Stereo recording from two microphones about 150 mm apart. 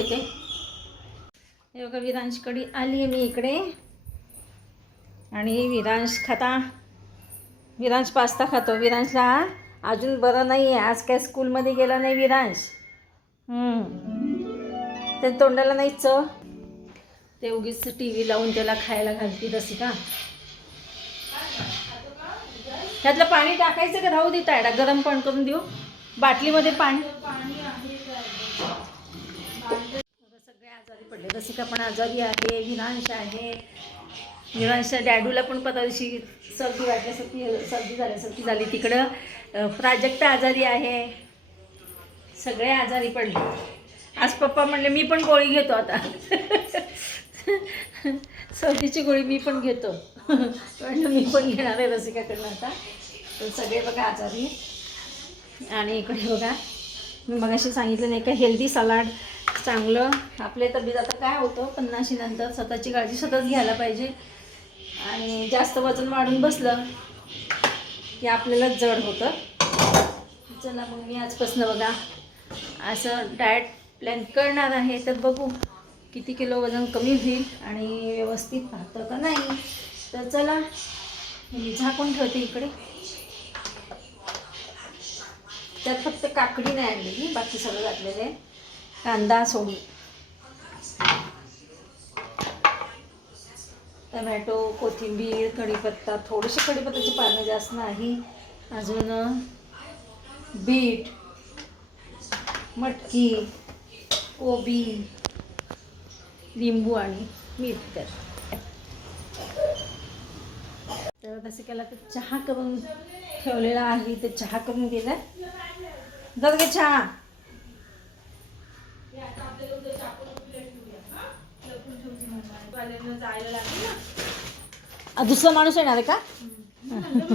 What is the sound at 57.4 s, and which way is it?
A woman's voice, 15° right (ahead or behind).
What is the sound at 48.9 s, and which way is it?
A woman's voice, 5° left (ahead or behind).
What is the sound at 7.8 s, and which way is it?
A woman's voice, 5° left (ahead or behind).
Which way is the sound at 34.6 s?
5° left (ahead or behind).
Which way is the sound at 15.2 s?
15° left (ahead or behind).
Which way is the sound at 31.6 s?
20° left (ahead or behind).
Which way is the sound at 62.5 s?
5° left (ahead or behind).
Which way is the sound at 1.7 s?
5° right (ahead or behind).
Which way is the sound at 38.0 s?
15° left (ahead or behind).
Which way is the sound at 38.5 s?
5° left (ahead or behind).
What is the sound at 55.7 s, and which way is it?
A woman's voice, 10° right (ahead or behind).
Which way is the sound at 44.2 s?
15° left (ahead or behind).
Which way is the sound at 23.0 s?
5° left (ahead or behind).